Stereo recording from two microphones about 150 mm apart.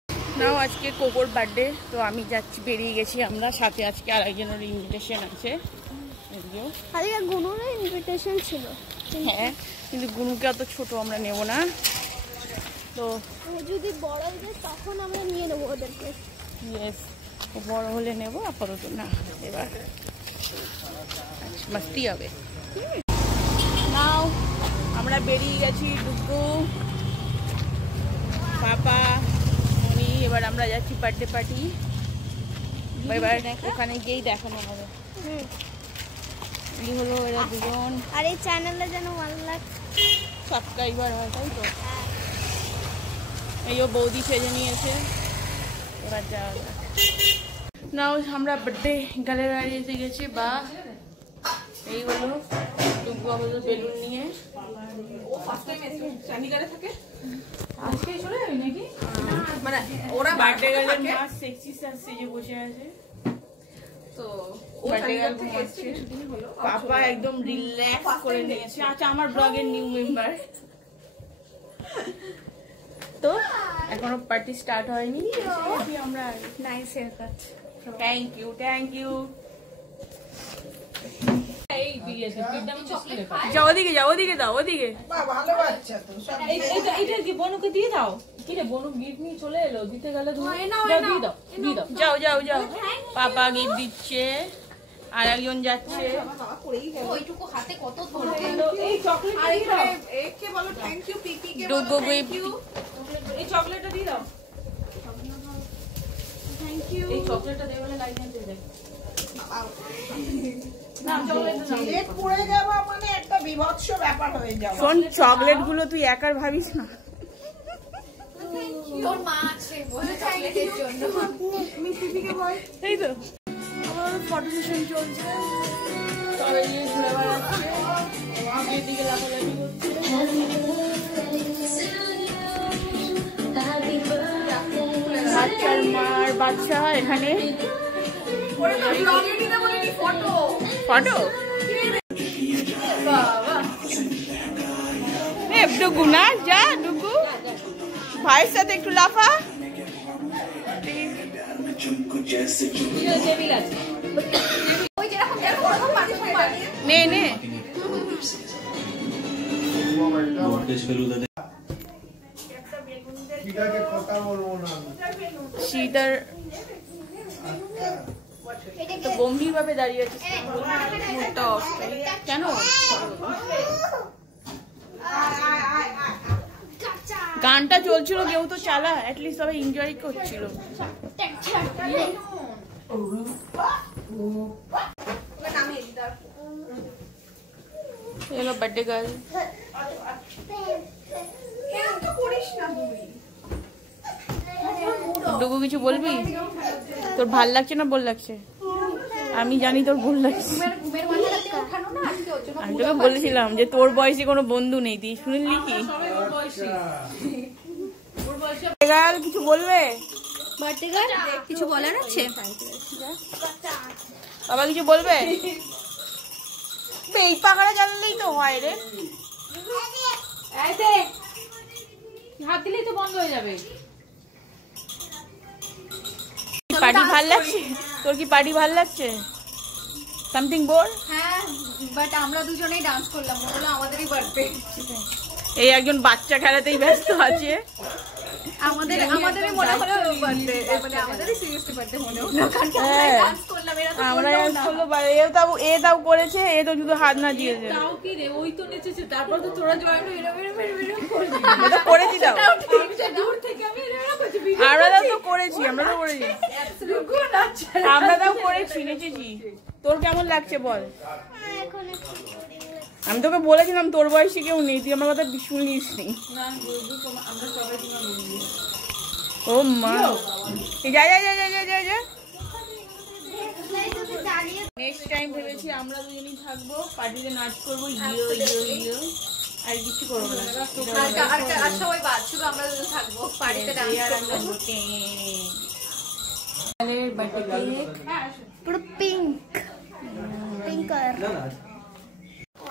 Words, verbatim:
নাও আজকে কোকোর বার্থডে, তো আমি যাচ্ছি, বেরিয়ে গেছি আমরা, সাথে আজকে আর একজনের ইনভিটেশন আছে। আজকে গুনুরও ইনভিটেশন ছিল, হ্যাঁ, কিন্তু গুনুকে অত ছোট আমরা নেব না, তো যদি বড় হয়ে যায় তখন আমরা নিয়ে নেবো ওদেরকে। ইয়েস, বড় হলে নেব, আপাতত না। এবার মাস্তি হবে। নাও আমরা বেরিয়ে গেছি, ডুগু, পাপা, মনি, এবার আমরা যাচ্ছি বার্থডে পার্টি। এবার ওখানে গিয়েই দেখানো হবে। এই হলো এরা দুজন, আর এই চ্যানেলে যেন ওয়ান লাখ সাবস্ক্রাইবার হয়, তাই তো? এই ও বৌদি সেজে নিয়েছে, এবার যাওয়া যাক। নাও আমরা বার্থডে গ্যালারি এসে গেছি, বা এই হলো ডুগু আমাদের বেলুন নিয়ে। আজকে চলে যাবি নাকি? মানে ওরা বার্থডে গার্লের মা সেক্সি সেজে বসে আছে, তো বার্থডে গার্ল ঘুমাচ্ছে। পাপা একদম রিল্যাক্স করে নিয়েছে। আচ্ছা, আমার ব্লগের নিউ মেম্বার। তো এখনো পার্টি স্টার্ট হয়নি, আমরা nice hair cut. Thank you, thank you. যাও ওদিকে, যাও ওদিকে, দাও ওদিকে। ভালো বাচ্চা তো, এইটা কি বনুকে দিয়ে দাও? কি রে, বনু গিফট নিয়ে চলে এলো, দিতে গেলে দিয়ে দাও, দিয়ে দাও। যাও যাও যাও, পাপা গিফট দিচ্ছে, আর একজন যাচ্ছে। ওইটুকু হাতে কত ধরবে, এই চকলেট আর একে বলো থ্যাংক ইউ, পিপি কে বলো থ্যাংক ইউ। এই চকলেটটা দিয়ে দাও, থ্যাংক ইউ। এই চকলেটটা দেবে বলে লাইন নিতে দেয় না, চকলেট পড়ে যাওয়া মানে একটা বিভৎস ব্যাপার হয়ে যাবে। কোন চকলেট গুলো তুই একার ভাবিস না, তোর মা আছে বলে চকলেটের জন্য। আমি পিপিকে বল, এই তো আমার ফটো সেশন চলছে, সবাই নিয়ে ঘুরে বেড়াচ্ছে, এদিকে লাফালাফি করছে। বাচ্চার মার বাচ্চা এখানে ফটো ফটো ডুগু না, যা ডুগু ভাইয়ের সাথে একটু লাফা। নে নে শীতার তো গম্ভীর ভাবে দাঁড়িয়ে আছে, কেন? গানটা চলছিল, কেউ তো চালা, অ্যাটলিস্ট সবাই এনজয় করছিল। এলো বার্থডে গার্ল। ডুগু কিছু বলবি? তোর ভাল লাগছে না বল লাগছে? আমি জানি তোর ভুল লাগছে। আমি তোকে বলেছিলাম যে তোর বয়সে কোনো বন্ধু নেই, তুই শুনলি কি? কিছু বলবে? কিছু বলার আছে? বাবা কিছু বলবে? এই পাখাটা জ্বালালেই তো হয় রে, হাত দিলেই তো বন্ধ হয়ে যাবে। পার্টি ভাল লাগছে তোর? কি পার্টি ভাল লাগছে? সামথিং বল। হ্যাঁ, বাট আমরা দুজনেই ডান্স করলাম, বলে আমাদেরই বার্থডে। এই একজন বাচ্চা খেলাতেই ব্যস্ত আছে। আমাদের আমাদেরই মনে হলো বার্থডে, মানে আমাদেরই সিরিয়াসলি বার্থডে মনে হলো, কারণ আমরা ডান্স করলাম। এরা তো আমরা ডান্স করলো, এও তাও এ তাও করেছে, এ তো শুধু হাত না দিয়েছে। তাও কি রে, ওই তো নেচেছে, তারপর তো তোরা জয়েন হয়ে এরকম এরকম এরকম করলি। আমরা তো করেছি, দাও দূর থেকে আমি এরকম করছি, আমরা তো করেছি, আমরা তো করেছি, আমরা তো করেছি, নেচেছি। তোর কেমন লাগছে বল? আমি তোকে বলেছিলাম তোর বয়সী কেউ নেই, তুই আমার কথা শুনলিস নি। ও মা, যা যা যা যা যা যা। নেক্সট টাইম ভেবেছি আমরা দুজনই থাকবো, পার্টিতে নাচ করবো, ইয়ো ইয়ো ইয়ো, আর কিছু করবো না। আর সবাই বাদ, শুধু আমরা দুজন থাকবো, পার্টিতে ডান্স করবো। বার্থডে কেক পুরো পিঙ্ক পিঙ্ক কালার।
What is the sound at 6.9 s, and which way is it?
Speech, 15° left (ahead or behind).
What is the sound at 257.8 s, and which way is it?
A woman's voice, 10° right (ahead or behind).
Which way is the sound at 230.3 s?
Centre (ahead or behind).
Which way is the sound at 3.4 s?
60° left (ahead or behind).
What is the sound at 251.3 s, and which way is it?
Speech, 25° left (ahead or behind).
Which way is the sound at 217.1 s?
25° left (ahead or behind).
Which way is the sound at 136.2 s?
10° left (ahead or behind).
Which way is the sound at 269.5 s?
15° left (ahead or behind).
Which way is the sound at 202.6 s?
5° left (ahead or behind).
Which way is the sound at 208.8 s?
10° left (ahead or behind).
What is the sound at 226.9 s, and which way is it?
Speech, centre (ahead or behind).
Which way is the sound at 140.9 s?
Centre (ahead or behind).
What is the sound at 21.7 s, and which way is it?
Speech, 5° left (ahead or behind).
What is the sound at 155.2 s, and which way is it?
Chatter, 20° right (ahead or behind).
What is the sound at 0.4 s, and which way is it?
Speech, 15° left (ahead or behind).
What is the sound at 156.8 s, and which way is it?
A woman's voice, centre (ahead or behind).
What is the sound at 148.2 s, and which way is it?
A woman's voice, 5° left (ahead or behind).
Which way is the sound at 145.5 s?
Centre (ahead or behind).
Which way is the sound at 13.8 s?
35° right (ahead or behind).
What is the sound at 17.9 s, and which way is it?
Speech, 5° left (ahead or behind).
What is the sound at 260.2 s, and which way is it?
Speech, 20° left (ahead or behind).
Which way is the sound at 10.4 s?
Centre (ahead or behind).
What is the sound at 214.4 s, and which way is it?
Speech, 5° right (ahead or behind).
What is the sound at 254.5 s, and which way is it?
A woman's voice, 5° left (ahead or behind).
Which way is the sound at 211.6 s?
80° left.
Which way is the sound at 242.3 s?
20° left (ahead or behind).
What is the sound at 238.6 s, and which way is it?
Speech, 10° left (ahead or behind).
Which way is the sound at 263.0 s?
20° left (ahead or behind).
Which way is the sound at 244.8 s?
Centre (ahead or behind).